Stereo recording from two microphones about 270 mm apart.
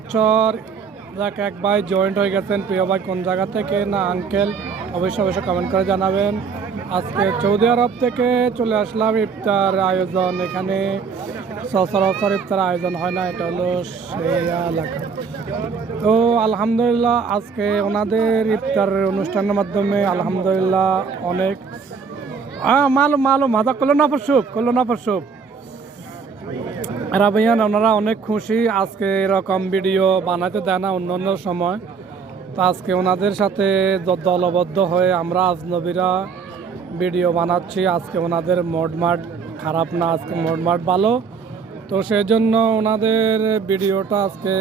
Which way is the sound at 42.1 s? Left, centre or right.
Centre.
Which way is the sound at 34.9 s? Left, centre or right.
Centre.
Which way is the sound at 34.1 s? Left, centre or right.
Right.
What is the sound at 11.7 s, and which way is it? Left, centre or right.
Speech, centre.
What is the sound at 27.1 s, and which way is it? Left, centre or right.
A man's voice, centre.